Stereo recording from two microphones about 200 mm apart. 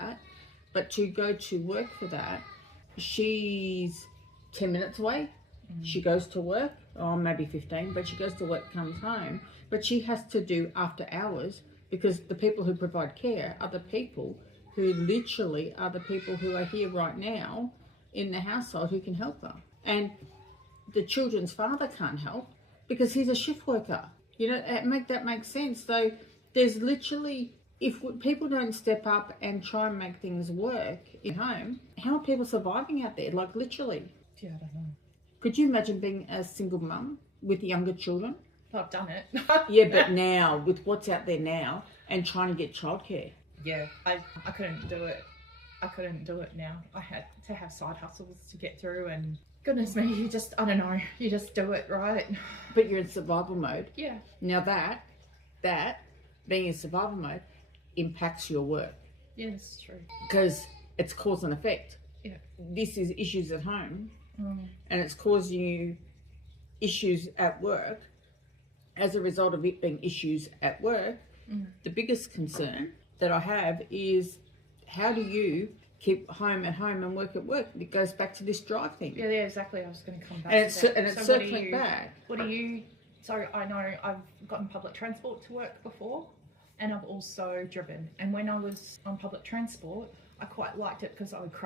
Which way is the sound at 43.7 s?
45° right (ahead or behind).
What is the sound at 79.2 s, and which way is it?
Speech, 45° right (ahead or behind).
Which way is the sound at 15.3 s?
30° left (ahead or behind).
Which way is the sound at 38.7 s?
40° right (ahead or behind).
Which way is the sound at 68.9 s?
35° left (ahead or behind).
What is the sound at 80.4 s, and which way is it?
Speech, 40° left (ahead or behind).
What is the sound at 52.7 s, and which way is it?
Speech, 35° left (ahead or behind).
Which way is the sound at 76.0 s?
35° left (ahead or behind).